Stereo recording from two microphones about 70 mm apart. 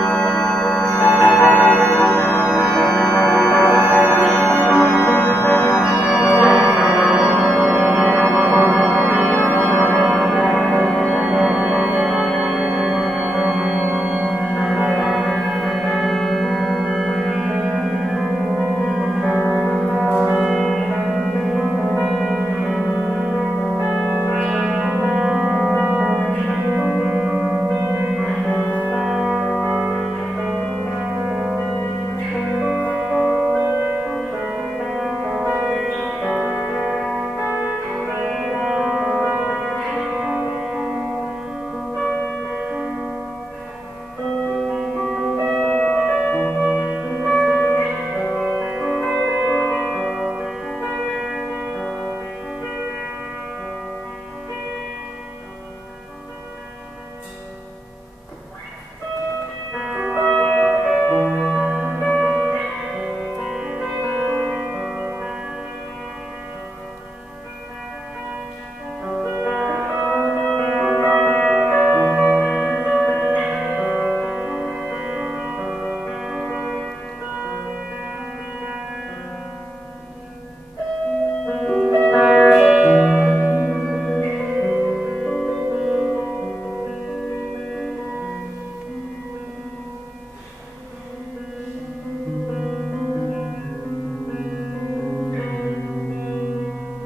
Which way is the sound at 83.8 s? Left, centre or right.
Centre.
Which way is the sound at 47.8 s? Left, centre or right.
Centre.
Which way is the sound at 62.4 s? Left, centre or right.
Centre.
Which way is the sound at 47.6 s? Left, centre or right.
Centre.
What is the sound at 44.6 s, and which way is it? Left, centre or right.
Music, centre.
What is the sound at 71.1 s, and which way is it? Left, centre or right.
Music, centre.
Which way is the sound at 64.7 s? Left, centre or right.
Centre.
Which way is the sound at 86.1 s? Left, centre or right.
Centre.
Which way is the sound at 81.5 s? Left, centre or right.
Centre.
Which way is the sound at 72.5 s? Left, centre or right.
Centre.